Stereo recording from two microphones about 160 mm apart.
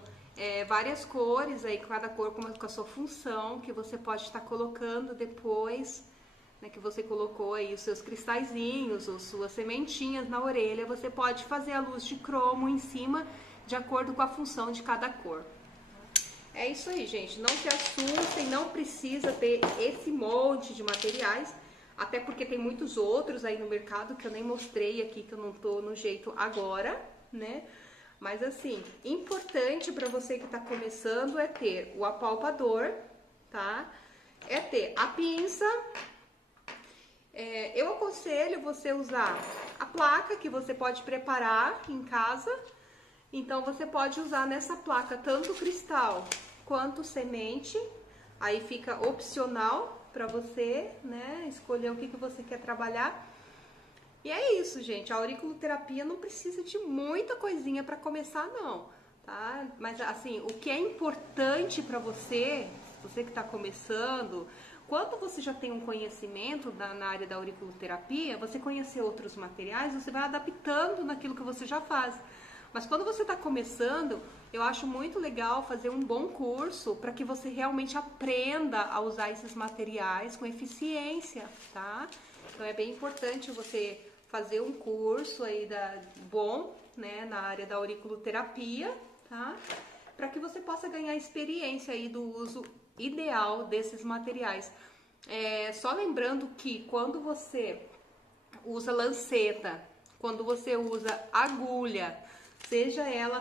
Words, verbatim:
é, várias cores, aí cada cor com a sua função, que você pode estar colocando depois, né, que você colocou aí os seus cristalzinhos ou suas sementinhas na orelha, você pode fazer a luz de cromo em cima de acordo com a função de cada cor. É isso aí, gente, não se assustem, não precisa ter esse monte de materiais, até porque tem muitos outros aí no mercado que eu nem mostrei aqui, que eu não tô no jeito agora, né? Mas assim, importante para você que tá começando é ter o apalpador, tá? É ter a pinça. É, eu aconselho você usar a placa que você pode preparar em casa. Então, você pode usar nessa placa tanto cristal quanto semente. Aí fica opcional para você, né, escolher o que, que você quer trabalhar. E é isso, gente. A auriculoterapia não precisa de muita coisinha para começar, não, tá? Mas, assim, o que é importante para você, você que está começando, quando você já tem um conhecimento da, na área da auriculoterapia, você conhecer outros materiais, você vai adaptando naquilo que você já faz. Mas quando você está começando, eu acho muito legal fazer um bom curso para que você realmente aprenda a usar esses materiais com eficiência, tá? Então é bem importante você fazer um curso aí da, bom, né, na área da auriculoterapia, tá? Para que você possa ganhar experiência aí do uso ideal desses materiais. É, só lembrando que quando você usa lanceta, quando você usa agulha, seja ela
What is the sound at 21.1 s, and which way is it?
A woman's voice, centre (ahead or behind).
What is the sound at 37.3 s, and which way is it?
A woman's voice, 5° left (ahead or behind).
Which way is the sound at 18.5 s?
Centre (ahead or behind).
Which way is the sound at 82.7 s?
Centre (ahead or behind).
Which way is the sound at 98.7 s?
Centre (ahead or behind).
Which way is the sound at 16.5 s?
Centre (ahead or behind).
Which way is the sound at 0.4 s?
Centre (ahead or behind).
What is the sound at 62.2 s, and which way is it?
A woman's voice, 10° left (ahead or behind).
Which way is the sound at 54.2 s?
Centre (ahead or behind).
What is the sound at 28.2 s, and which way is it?
A woman's voice, 5° left (ahead or behind).